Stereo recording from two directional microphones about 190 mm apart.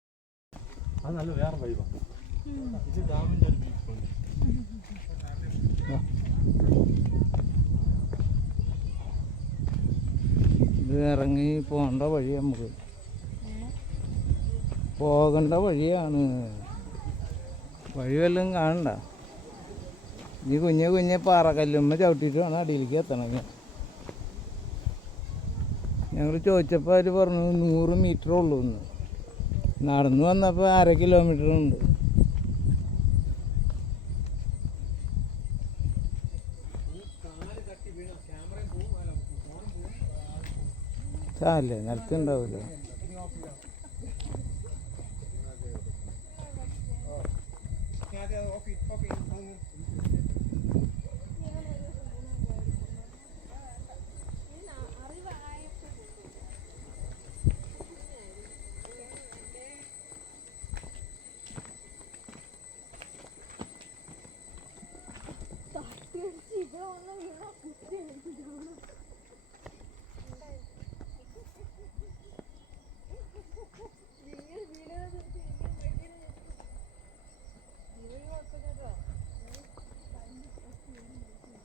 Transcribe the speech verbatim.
അത് നല്ല വേറെ വൈബാണ്. ഇത് ഡാമിൻ്റെ ഒരു ബീച്ച് പോലെ. ഇത് ഇറങ്ങി പോകേണ്ട വഴി, നമുക്ക് പോകേണ്ട വഴിയാണ്. വഴി വല്ലതും കാണണ്ട. ഈ കുഞ്ഞെ കുഞ്ഞെ പാറക്കല്ലുമ്മ ചവിട്ടിയിട്ട് വേണം അടിയിലേക്ക് എത്തണമെങ്കിൽ. ഞങ്ങൾ ചോദിച്ചപ്പോൾ അവർ പറഞ്ഞു നൂറ് മീറ്റർ ഉള്ളൂ എന്ന്. നടന്നു വന്നപ്പോൾ അര കിലോമീറ്റർ ഉണ്ട്. ചാലേ നിലത്തുണ്ടാവില്ല.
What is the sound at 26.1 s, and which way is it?
Speech, 15° left (ahead or behind).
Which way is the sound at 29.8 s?
25° left (ahead or behind).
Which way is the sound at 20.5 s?
20° left (ahead or behind).